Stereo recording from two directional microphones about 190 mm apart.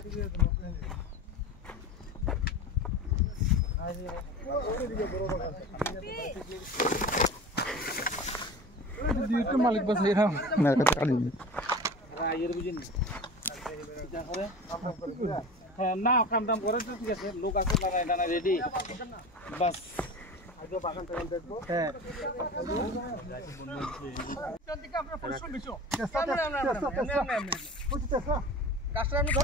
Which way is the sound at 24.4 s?
15° left (ahead or behind).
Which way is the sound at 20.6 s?
60° left (ahead or behind).